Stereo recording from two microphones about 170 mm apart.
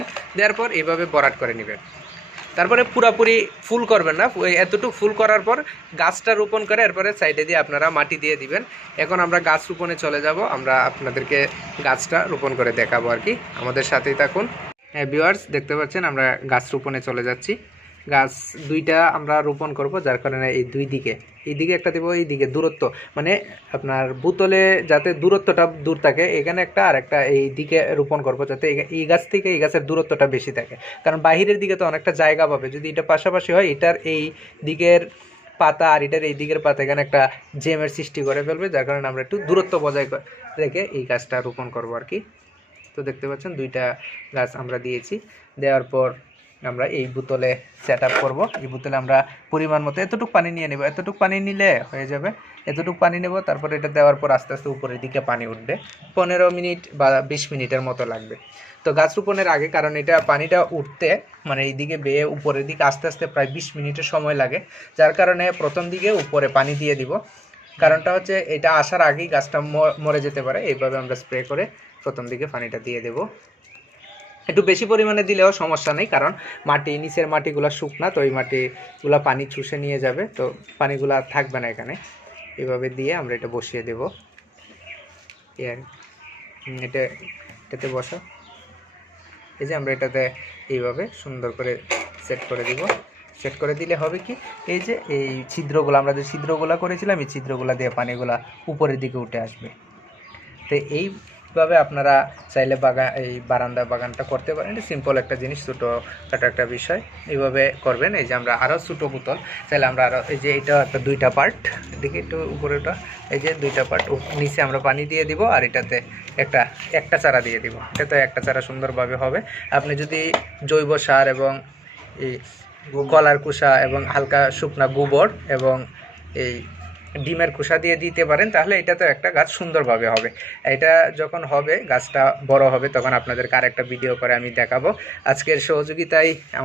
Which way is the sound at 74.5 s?
10° left (ahead or behind).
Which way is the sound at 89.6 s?
15° left (ahead or behind).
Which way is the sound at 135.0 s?
15° left (ahead or behind).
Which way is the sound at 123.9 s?
Centre (ahead or behind).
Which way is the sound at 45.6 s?
10° left (ahead or behind).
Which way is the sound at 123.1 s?
20° left (ahead or behind).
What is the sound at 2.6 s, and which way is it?
A man's voice, centre (ahead or behind).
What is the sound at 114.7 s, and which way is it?
A man's voice, 10° left (ahead or behind).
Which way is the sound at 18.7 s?
5° left (ahead or behind).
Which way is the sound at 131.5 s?
15° left (ahead or behind).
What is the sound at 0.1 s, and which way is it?
A man's voice, centre (ahead or behind).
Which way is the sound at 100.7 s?
10° left (ahead or behind).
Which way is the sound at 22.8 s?
10° left (ahead or behind).